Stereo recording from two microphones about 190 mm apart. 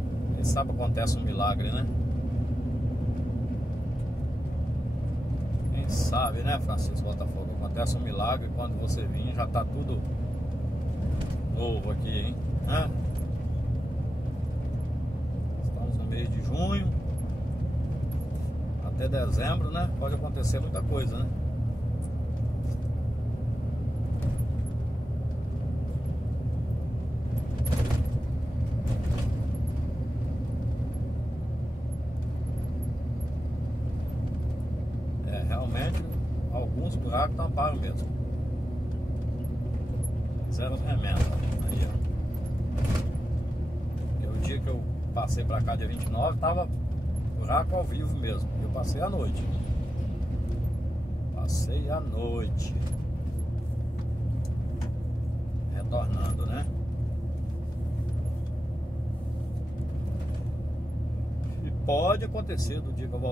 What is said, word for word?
Quem sabe acontece um milagre, né? Quem sabe, né, Francisco Botafogo? Acontece um milagre e quando você vir já tá tudo novo aqui, hein? Hã? Estamos no mês de junho. Até dezembro, né? Pode acontecer muita coisa, né? Realmente, alguns buracos tamparam mesmo. Fizeram remenda. Aí, ó. O dia que eu passei pra cá, dia vinte e nove, tava buraco ao vivo mesmo. Eu passei à noite. Passei à noite. Retornando, né? E pode acontecer do dia que eu voltar.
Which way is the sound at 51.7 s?
15° left (ahead or behind).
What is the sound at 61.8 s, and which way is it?
Speech, 15° left (ahead or behind).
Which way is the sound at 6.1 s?
20° left (ahead or behind).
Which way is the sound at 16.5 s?
20° left (ahead or behind).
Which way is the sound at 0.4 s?
20° left (ahead or behind).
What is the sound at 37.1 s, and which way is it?
Speech, 15° left (ahead or behind).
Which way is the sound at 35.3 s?
15° left (ahead or behind).